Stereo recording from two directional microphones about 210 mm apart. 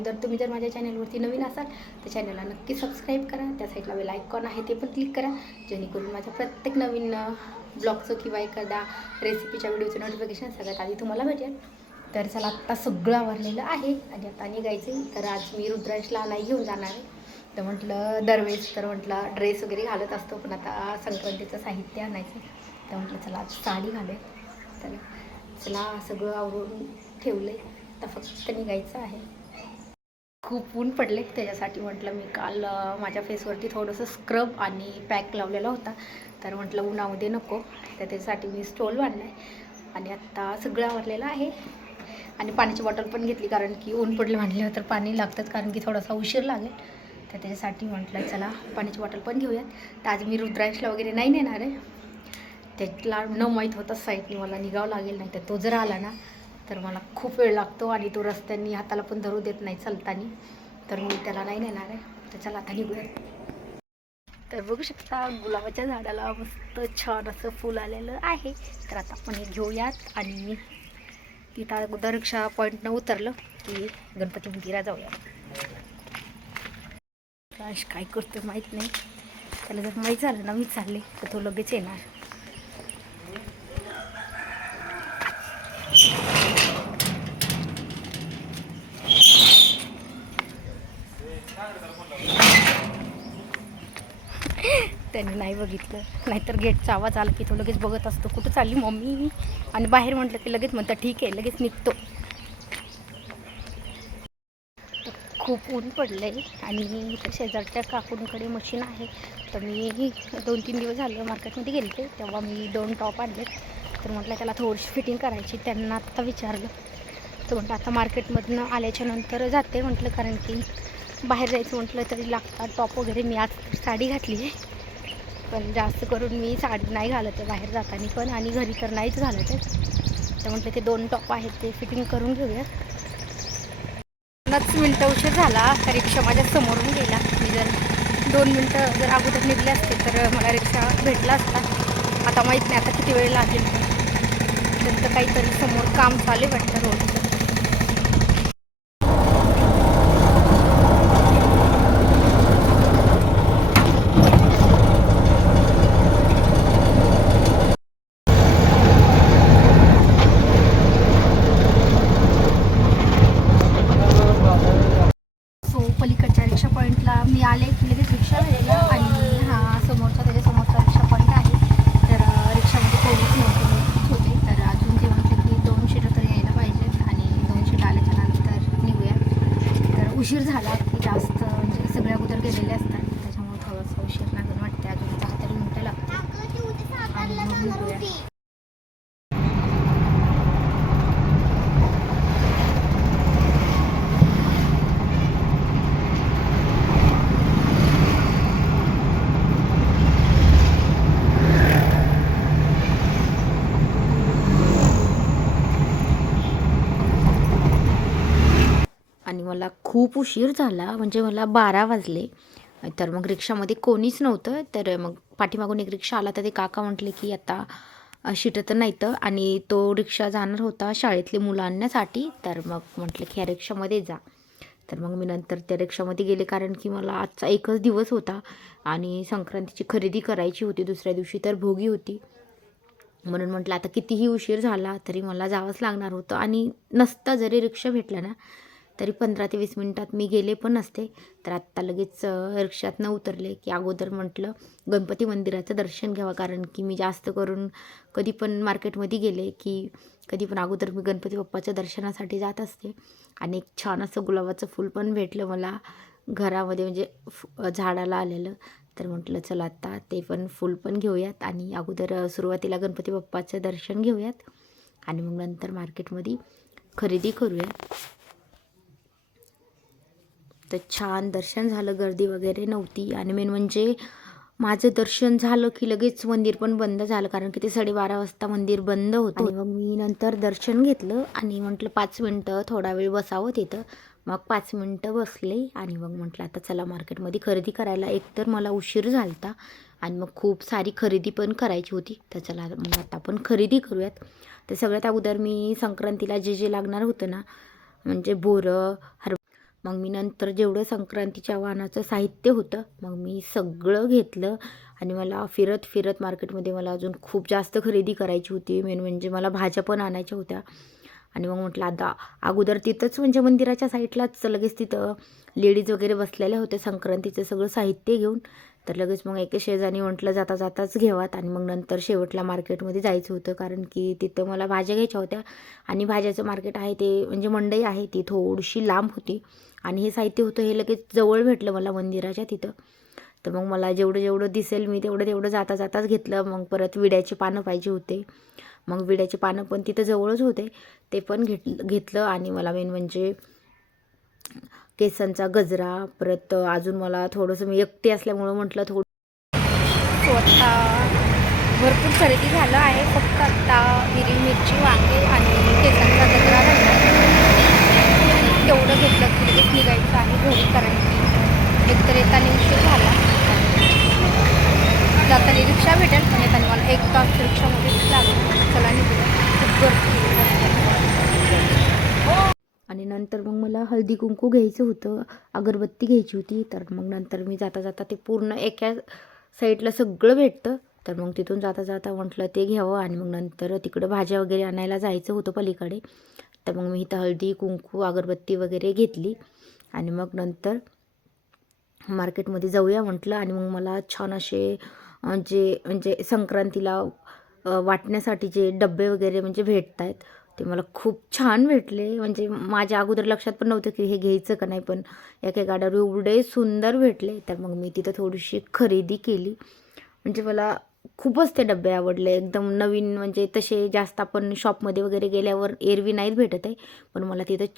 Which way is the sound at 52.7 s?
Centre (ahead or behind).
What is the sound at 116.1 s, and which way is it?
Speech, centre (ahead or behind).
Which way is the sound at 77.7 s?
5° right (ahead or behind).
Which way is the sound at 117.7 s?
Centre (ahead or behind).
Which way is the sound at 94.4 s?
5° right (ahead or behind).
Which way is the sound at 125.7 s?
5° right (ahead or behind).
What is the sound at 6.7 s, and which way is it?
A woman's voice, centre (ahead or behind).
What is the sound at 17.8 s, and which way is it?
A woman's voice, centre (ahead or behind).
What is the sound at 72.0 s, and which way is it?
Speech, 5° right (ahead or behind).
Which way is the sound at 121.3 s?
5° right (ahead or behind).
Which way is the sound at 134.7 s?
55° left (ahead or behind).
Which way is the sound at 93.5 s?
5° left (ahead or behind).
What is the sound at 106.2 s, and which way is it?
Speech, centre (ahead or behind).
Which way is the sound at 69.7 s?
10° right (ahead or behind).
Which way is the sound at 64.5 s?
Centre (ahead or behind).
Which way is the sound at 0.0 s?
Centre (ahead or behind).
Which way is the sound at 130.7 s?
Centre (ahead or behind).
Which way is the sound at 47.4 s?
Centre (ahead or behind).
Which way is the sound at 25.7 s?
Centre (ahead or behind).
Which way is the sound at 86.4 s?
35° left (ahead or behind).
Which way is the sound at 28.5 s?
Centre (ahead or behind).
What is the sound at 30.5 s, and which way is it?
A woman's voice, 5° left (ahead or behind).